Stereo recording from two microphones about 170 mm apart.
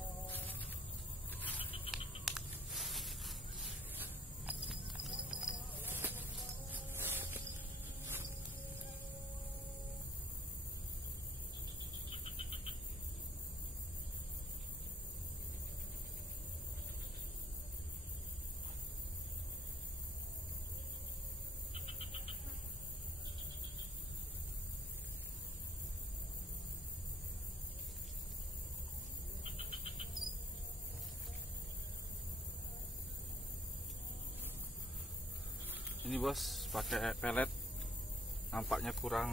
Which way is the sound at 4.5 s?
10° right (ahead or behind).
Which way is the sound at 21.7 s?
35° left (ahead or behind).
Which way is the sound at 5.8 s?
10° right (ahead or behind).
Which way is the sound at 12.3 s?
35° left (ahead or behind).